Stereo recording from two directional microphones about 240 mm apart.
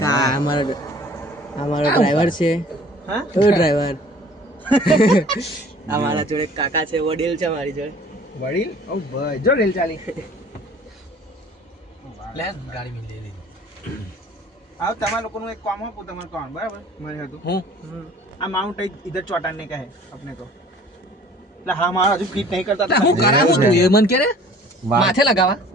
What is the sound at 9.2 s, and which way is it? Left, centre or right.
Speech, left.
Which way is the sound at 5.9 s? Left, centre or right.
Centre.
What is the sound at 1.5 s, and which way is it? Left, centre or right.
Speech, left.